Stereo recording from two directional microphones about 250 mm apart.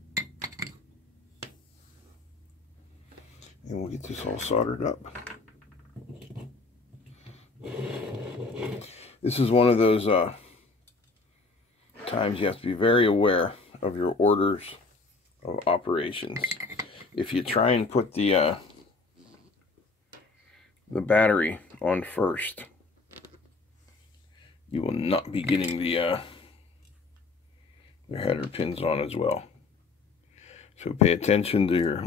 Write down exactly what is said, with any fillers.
And we'll get this all soldered up. This is one of those uh, times you have to be very aware of your orders of operations. If you try and put the uh, the battery on first, you will not be getting the uh, the header pins on as well. So pay attention to your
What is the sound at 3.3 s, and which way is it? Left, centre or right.
Speech, left.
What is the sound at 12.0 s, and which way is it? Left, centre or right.
Speech, left.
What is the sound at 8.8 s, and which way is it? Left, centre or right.
Speech, left.